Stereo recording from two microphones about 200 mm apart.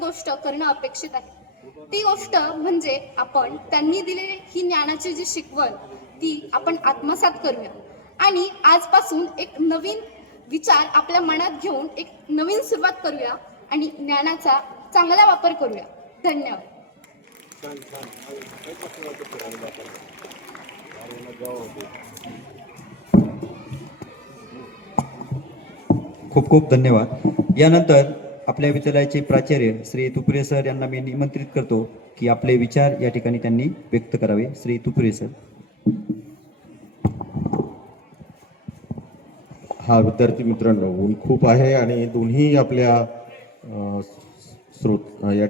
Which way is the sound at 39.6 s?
50° left (ahead or behind).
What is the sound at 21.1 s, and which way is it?
Speech, 15° right (ahead or behind).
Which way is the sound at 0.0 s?
50° left (ahead or behind).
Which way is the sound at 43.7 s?
50° left (ahead or behind).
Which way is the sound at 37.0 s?
50° left (ahead or behind).